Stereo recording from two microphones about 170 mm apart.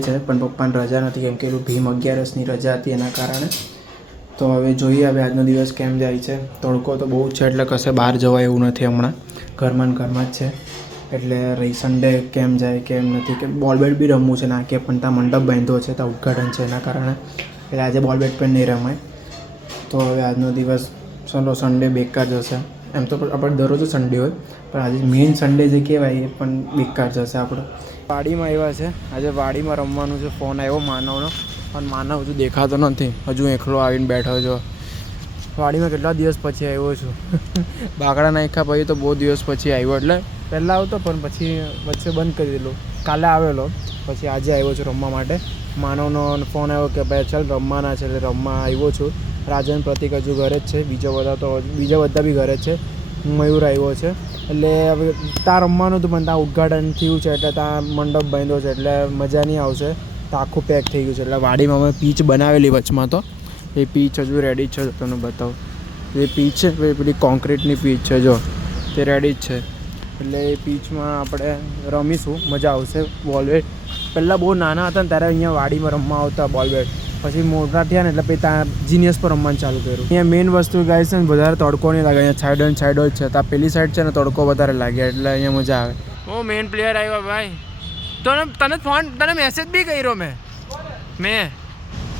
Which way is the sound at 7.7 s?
5° left (ahead or behind).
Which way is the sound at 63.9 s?
20° left (ahead or behind).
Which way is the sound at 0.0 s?
20° right (ahead or behind).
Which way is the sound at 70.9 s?
25° right (ahead or behind).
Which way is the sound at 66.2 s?
15° left (ahead or behind).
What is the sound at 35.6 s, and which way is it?
Speech, 20° right (ahead or behind).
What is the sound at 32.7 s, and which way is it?
Speech, 20° left (ahead or behind).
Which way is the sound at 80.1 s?
15° right (ahead or behind).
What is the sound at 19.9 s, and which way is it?
A man's voice, 25° right (ahead or behind).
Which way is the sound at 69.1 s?
5° left (ahead or behind).